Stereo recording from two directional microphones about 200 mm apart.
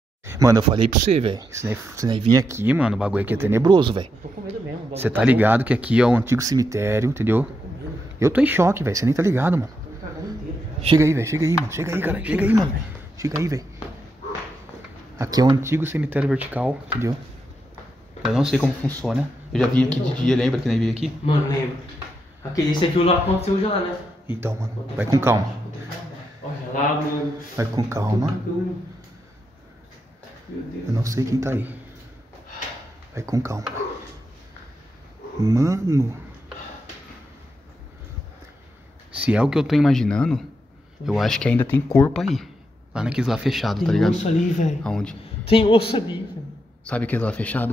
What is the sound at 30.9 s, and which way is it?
A man's voice, 15° right (ahead or behind).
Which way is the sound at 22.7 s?
25° left (ahead or behind).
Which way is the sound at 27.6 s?
15° right (ahead or behind).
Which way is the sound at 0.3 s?
15° right (ahead or behind).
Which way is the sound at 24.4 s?
10° right (ahead or behind).